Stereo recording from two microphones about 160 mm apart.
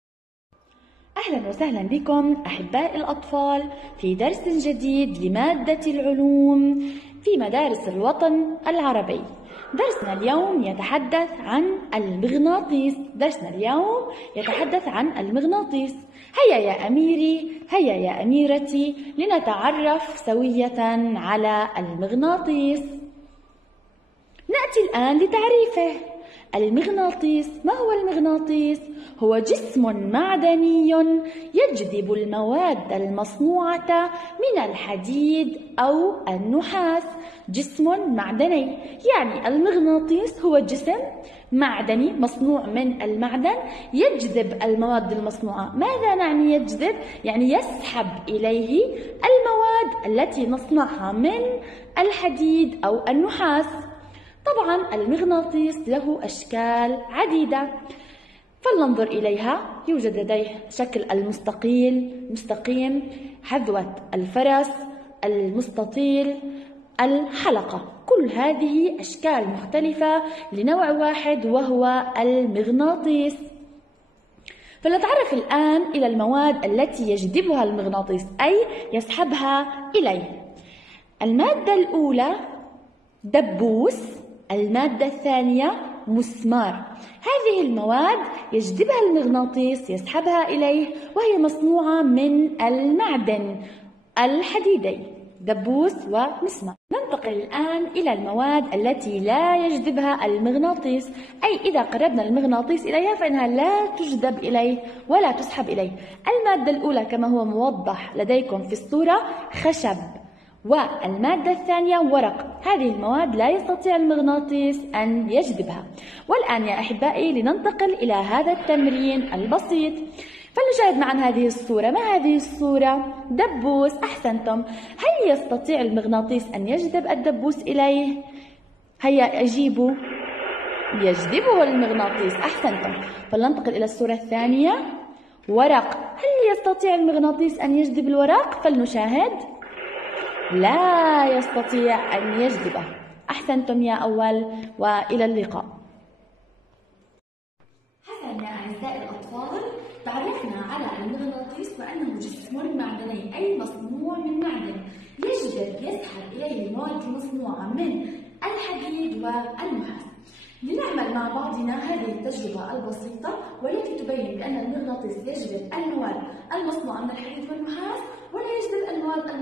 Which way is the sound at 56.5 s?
Centre (ahead or behind).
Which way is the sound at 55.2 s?
5° right (ahead or behind).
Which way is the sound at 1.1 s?
5° right (ahead or behind).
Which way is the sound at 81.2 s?
10° right (ahead or behind).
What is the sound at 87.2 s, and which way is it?
A woman's voice, centre (ahead or behind).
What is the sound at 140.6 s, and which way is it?
Speech, 10° right (ahead or behind).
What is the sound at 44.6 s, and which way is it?
A woman's voice, centre (ahead or behind).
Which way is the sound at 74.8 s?
5° left (ahead or behind).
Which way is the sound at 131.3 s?
Centre (ahead or behind).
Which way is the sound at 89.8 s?
Centre (ahead or behind).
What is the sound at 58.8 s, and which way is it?
A woman's voice, centre (ahead or behind).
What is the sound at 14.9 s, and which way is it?
Music, 5° right (ahead or behind).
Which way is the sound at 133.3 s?
Centre (ahead or behind).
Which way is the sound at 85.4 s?
15° right (ahead or behind).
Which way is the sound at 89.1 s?
20° right (ahead or behind).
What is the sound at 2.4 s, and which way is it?
Music, centre (ahead or behind).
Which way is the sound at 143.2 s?
10° left (ahead or behind).